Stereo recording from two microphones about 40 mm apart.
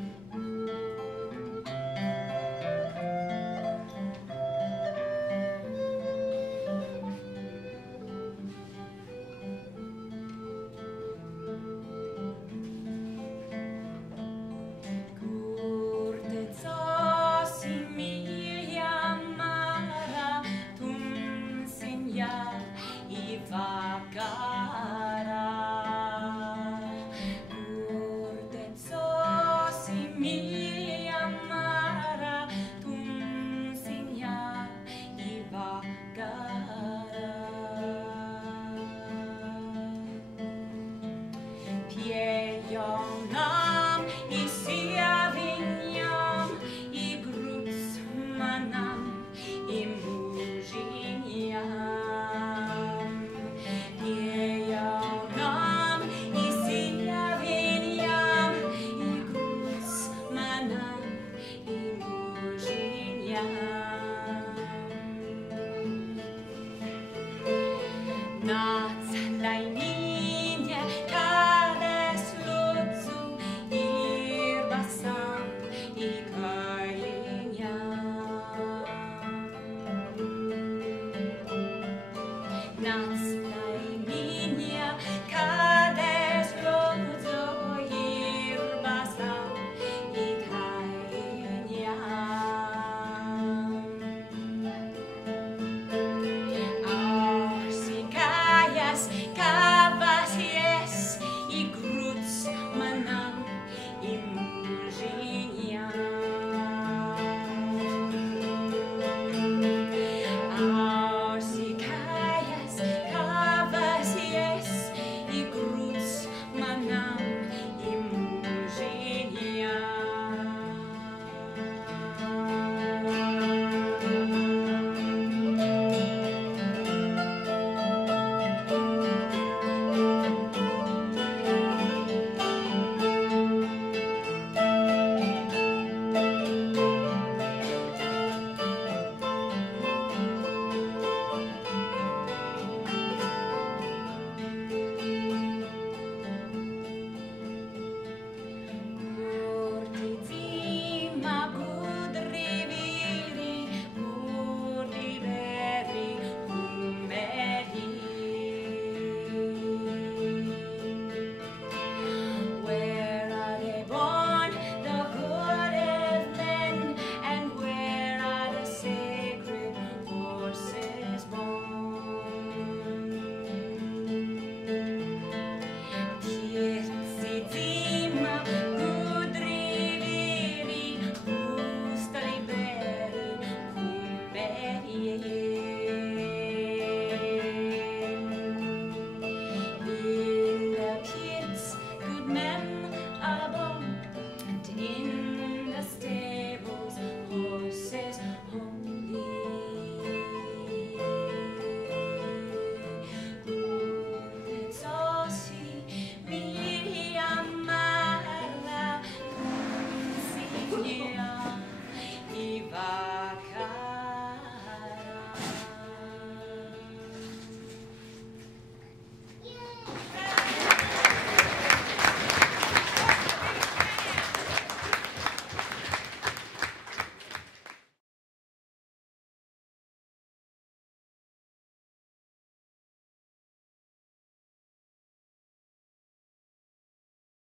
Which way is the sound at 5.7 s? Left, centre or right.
Centre.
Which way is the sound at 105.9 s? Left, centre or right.
Centre.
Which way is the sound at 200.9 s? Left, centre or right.
Right.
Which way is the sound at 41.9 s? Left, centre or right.
Centre.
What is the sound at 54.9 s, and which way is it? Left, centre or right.
Music, centre.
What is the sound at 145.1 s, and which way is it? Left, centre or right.
Music, centre.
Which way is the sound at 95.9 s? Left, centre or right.
Right.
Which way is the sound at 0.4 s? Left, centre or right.
Centre.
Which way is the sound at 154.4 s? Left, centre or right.
Centre.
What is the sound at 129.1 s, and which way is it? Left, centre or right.
Music, centre.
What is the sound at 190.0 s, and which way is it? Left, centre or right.
Music, centre.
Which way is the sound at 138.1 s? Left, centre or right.
Right.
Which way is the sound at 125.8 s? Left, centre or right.
Right.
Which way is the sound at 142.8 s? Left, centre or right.
Right.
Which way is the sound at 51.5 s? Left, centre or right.
Centre.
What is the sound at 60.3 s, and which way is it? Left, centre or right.
Music, centre.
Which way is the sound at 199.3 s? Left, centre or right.
Centre.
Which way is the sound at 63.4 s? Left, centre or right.
Centre.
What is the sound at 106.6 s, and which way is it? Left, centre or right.
Music, centre.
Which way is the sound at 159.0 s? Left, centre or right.
Centre.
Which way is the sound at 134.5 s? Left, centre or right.
Right.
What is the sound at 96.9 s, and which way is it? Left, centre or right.
Music, centre.